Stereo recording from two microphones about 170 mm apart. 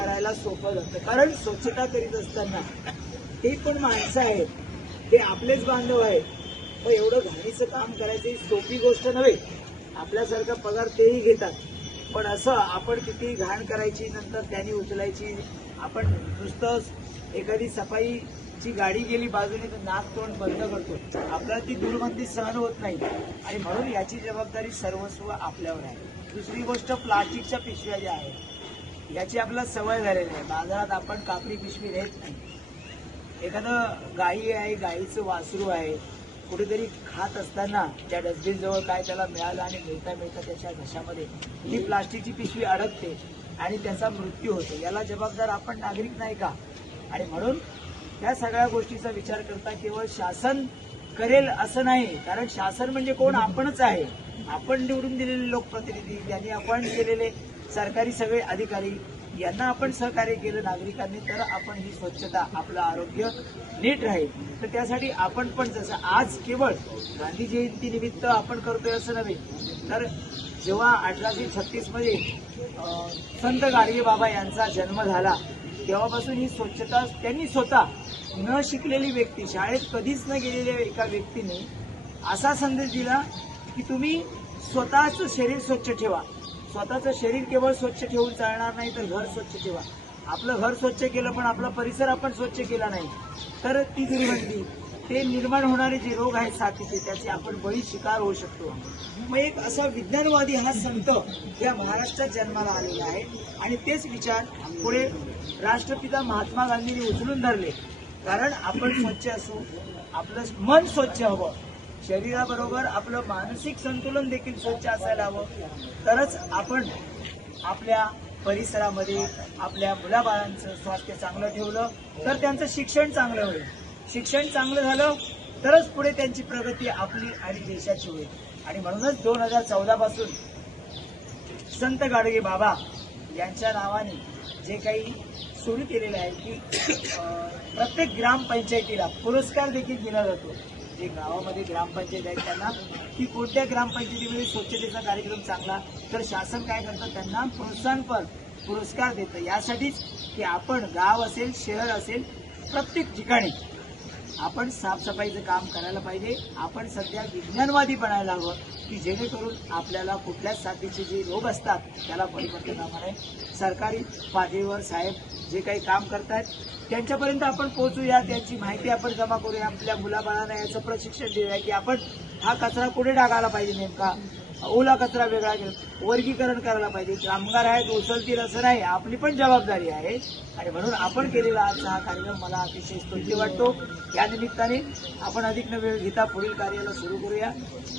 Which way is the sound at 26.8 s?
Centre (ahead or behind).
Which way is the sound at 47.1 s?
Centre (ahead or behind).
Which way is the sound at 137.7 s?
Centre (ahead or behind).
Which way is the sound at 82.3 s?
Centre (ahead or behind).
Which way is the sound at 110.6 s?
Centre (ahead or behind).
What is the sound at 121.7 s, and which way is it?
Speech, centre (ahead or behind).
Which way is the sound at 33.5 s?
Centre (ahead or behind).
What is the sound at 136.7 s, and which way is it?
Speech, 75° right (ahead or behind).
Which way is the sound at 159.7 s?
Centre (ahead or behind).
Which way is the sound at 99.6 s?
40° right (ahead or behind).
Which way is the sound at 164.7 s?
Centre (ahead or behind).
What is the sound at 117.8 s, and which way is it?
Speech, 5° right (ahead or behind).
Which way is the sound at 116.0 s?
5° right (ahead or behind).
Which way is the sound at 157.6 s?
Centre (ahead or behind).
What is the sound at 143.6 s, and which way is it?
Speech, 5° right (ahead or behind).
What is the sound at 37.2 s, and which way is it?
Speech, centre (ahead or behind).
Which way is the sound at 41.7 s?
Centre (ahead or behind).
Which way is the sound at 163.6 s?
Centre (ahead or behind).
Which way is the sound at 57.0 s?
Centre (ahead or behind).